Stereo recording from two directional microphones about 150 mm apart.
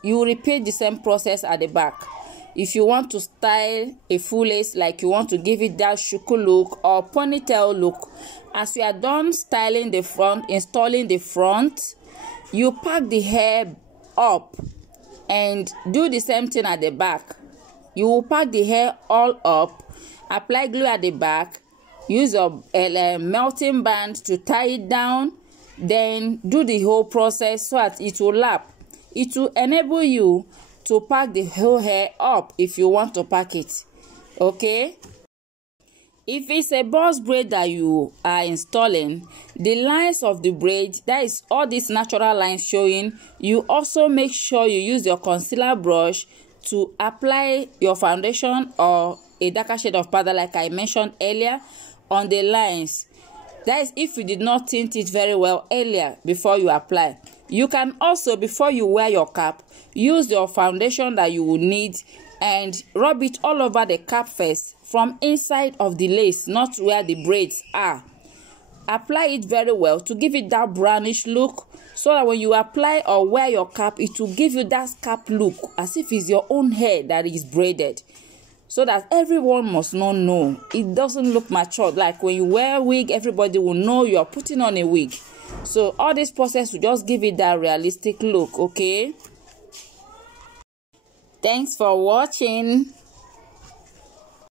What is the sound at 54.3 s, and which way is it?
A woman's voice, 30° right (ahead or behind).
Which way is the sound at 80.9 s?
30° right (ahead or behind).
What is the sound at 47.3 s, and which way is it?
A woman's voice, 30° right (ahead or behind).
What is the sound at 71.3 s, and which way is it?
Speech, 30° right (ahead or behind).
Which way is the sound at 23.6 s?
30° right (ahead or behind).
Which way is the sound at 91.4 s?
30° right (ahead or behind).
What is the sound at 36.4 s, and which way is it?
A woman's voice, 30° right (ahead or behind).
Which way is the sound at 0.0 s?
30° right (ahead or behind).